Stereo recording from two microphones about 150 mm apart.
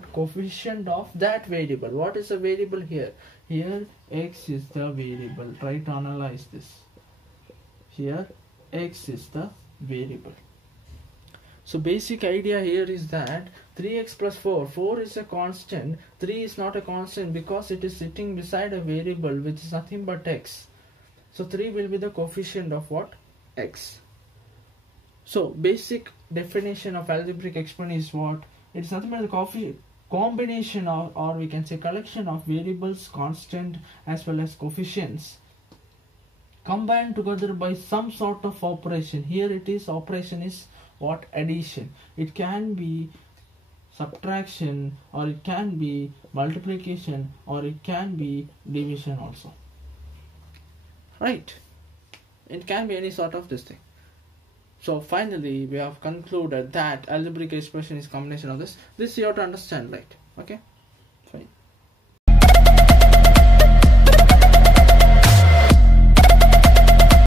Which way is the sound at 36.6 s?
55° right (ahead or behind).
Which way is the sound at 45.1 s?
50° right (ahead or behind).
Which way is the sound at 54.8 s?
80° right.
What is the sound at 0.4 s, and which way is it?
Speech, 60° right (ahead or behind).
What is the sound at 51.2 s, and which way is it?
Speech, 70° right (ahead or behind).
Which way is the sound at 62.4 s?
Centre (ahead or behind).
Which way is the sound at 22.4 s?
75° right (ahead or behind).